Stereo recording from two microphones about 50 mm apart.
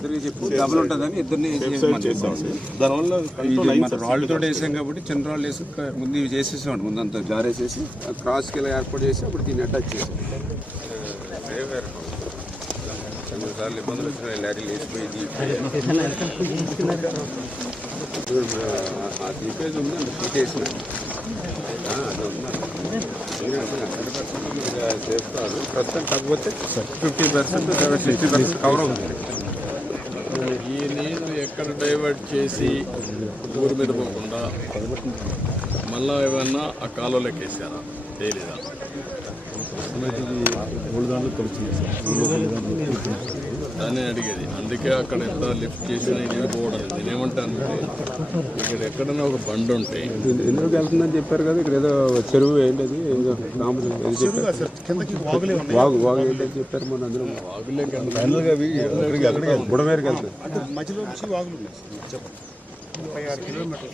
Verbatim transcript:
Double ఉంటుందని ఇద్దరిని రాళ్ళతో వేసాం కాబట్టి చిన్న రాళ్ళు వేసి ముందు ఇవి చేసేసామండి. ముందంతా జారేసేసి క్రాస్కి ఇలా ఏర్పాటు చేసి అప్పుడు దీన్ని అటాచ్ చేసాం. చాలాసార్లు ఇబ్బందులు వచ్చినాయి, లారీలు వేసిపోయింది. ఆ దీపేజ్ ఉంది అంటే తీసేసిన అది ఉంది చేస్తారు. ప్రస్తుతం కాకపోతే fifty percent sixty percent cover అవుతుంది. ఈ నీళ్ళు ఎక్కడ డైవర్ట్ చేసి ఊరి మీద పోకుండా మళ్ళా ఏమన్నా ఆ కాలువలోకి వేసారా తెలియదా? దాన్ని అడిగేది. అందుకే అక్కడ ఎంత లిఫ్ట్ చేసినా ఇది పోవడం. నేనేమంటానంటే ఇక్కడ ఎక్కడైనా ఒక బండి ఉంటే ఎందుకు వెళ్తుందని చెప్పారు కదా. ఇక్కడ ఏదో చెరువు ఏంటది వాగు వాగు ఏంటని చెప్పారు. మన అందరం వాగులేకి బుడమేరకు వెళ్తారు.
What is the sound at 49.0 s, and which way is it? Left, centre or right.
Speech, centre.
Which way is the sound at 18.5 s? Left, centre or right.
Left.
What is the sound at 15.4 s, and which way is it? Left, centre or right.
A man's voice, left.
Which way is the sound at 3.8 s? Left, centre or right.
Centre.